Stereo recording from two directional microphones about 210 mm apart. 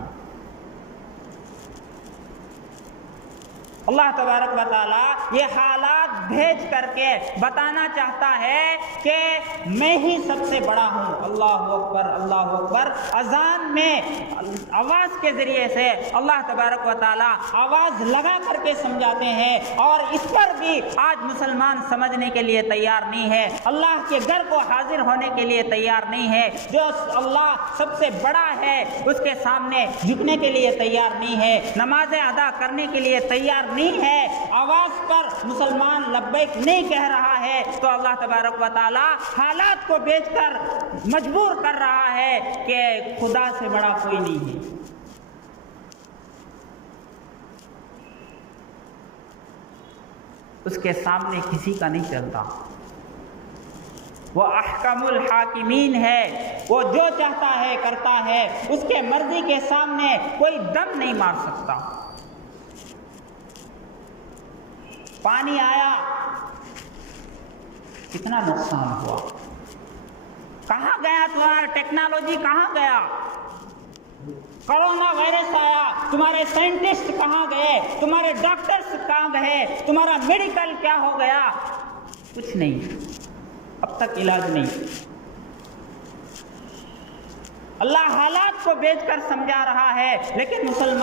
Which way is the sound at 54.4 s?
45° right (ahead or behind).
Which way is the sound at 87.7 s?
35° right (ahead or behind).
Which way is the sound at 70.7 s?
40° right (ahead or behind).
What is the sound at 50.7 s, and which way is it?
A man's voice, 40° right (ahead or behind).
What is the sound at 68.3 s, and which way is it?
A man's voice, 35° right (ahead or behind).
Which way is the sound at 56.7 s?
35° right (ahead or behind).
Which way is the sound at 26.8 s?
30° right (ahead or behind).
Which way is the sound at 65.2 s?
40° right (ahead or behind).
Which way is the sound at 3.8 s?
40° right (ahead or behind).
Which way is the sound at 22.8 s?
45° right (ahead or behind).